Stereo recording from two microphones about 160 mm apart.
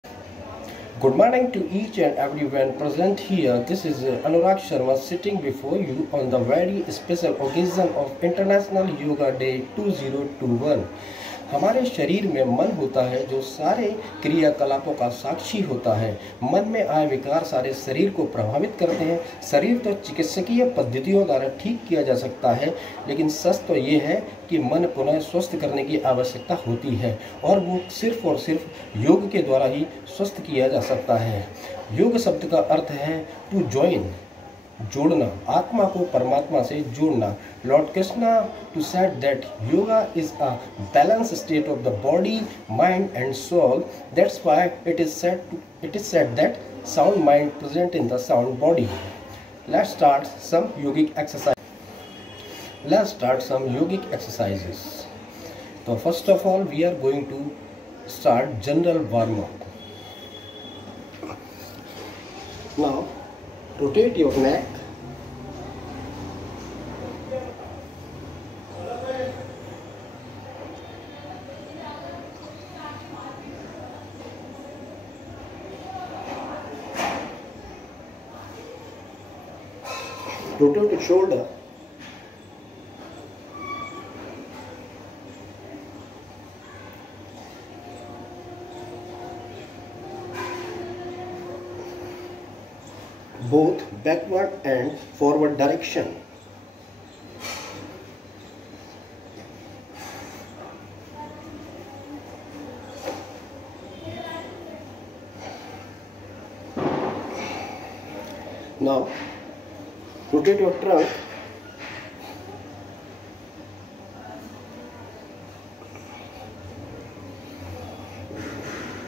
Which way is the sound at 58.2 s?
5° left (ahead or behind).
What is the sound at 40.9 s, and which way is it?
Speech, 5° left (ahead or behind).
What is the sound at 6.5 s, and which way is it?
Speech, 5° left (ahead or behind).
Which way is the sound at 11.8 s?
5° left (ahead or behind).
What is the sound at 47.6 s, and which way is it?
Speech, 5° left (ahead or behind).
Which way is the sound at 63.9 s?
25° right (ahead or behind).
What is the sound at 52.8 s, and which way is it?
Speech, 5° left (ahead or behind).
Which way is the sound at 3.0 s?
5° left (ahead or behind).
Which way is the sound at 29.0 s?
Centre (ahead or behind).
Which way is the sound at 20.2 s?
5° left (ahead or behind).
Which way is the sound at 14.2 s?
5° left (ahead or behind).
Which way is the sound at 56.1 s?
Centre (ahead or behind).